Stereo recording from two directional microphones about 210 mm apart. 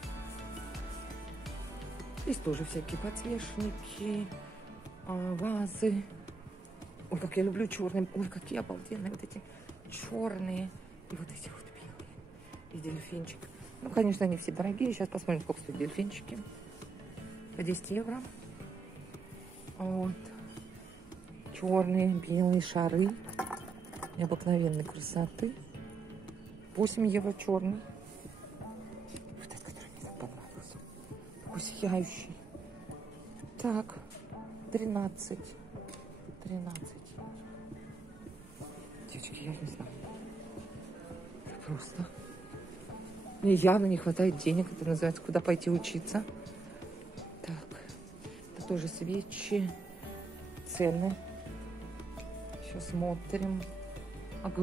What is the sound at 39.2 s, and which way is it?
Speech, 10° right (ahead or behind).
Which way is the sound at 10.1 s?
5° left (ahead or behind).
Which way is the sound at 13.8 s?
5° right (ahead or behind).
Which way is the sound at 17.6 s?
10° left (ahead or behind).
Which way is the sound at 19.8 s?
5° left (ahead or behind).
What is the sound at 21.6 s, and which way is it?
Speech, 5° right (ahead or behind).